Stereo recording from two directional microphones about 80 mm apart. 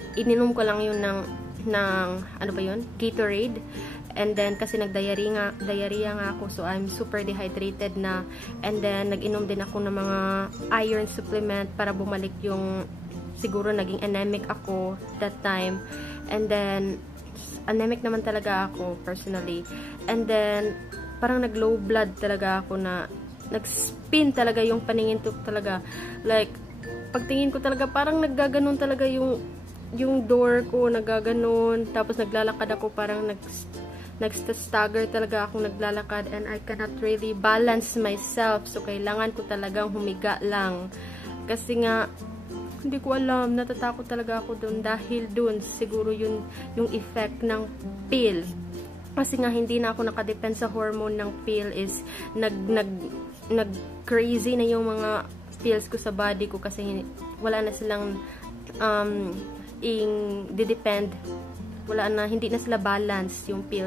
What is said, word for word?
ininom ko lang yun ng, ng ano ba yun? Gatorade. And then, kasi nag-diarrhea nga, diarrhea nga ako, so I'm super dehydrated na. And then, nag-inom din ako ng mga iron supplement para bumalik yung, siguro naging anemic ako that time. And then, anemic naman talaga ako, personally. And then, parang nag-low blood talaga ako na, nag-spin talaga yung paningin ko talaga. Like, pagtingin ko talaga, parang naggaganon talaga yung, yung door ko, naggaganon. Tapos, naglalakad ako, parang nag nag-stagger talaga akong naglalakad and I cannot really balance myself. So, kailangan ko talagang humiga lang. Kasi nga, hindi ko alam, natatakot talaga ako doon dahil doon siguro yun yung effect ng pill. Kasi nga, hindi na ako nakadepend sa hormone ng pill is nag, nag, nag crazy na yung mga pills ko sa body ko kasi wala na silang um, ing didepend. Wala na, hindi na sila balance yung pill.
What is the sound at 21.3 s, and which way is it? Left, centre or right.
A woman's voice, centre.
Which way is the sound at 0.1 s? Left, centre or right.
Centre.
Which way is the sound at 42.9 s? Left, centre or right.
Left.